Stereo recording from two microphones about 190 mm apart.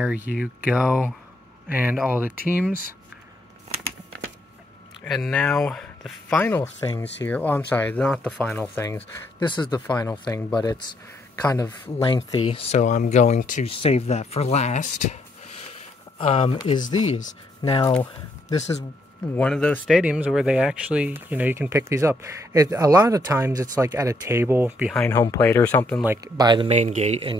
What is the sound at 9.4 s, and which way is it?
Speech, 25° left (ahead or behind).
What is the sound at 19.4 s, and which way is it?
Speech, 5° left (ahead or behind).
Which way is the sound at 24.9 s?
10° left (ahead or behind).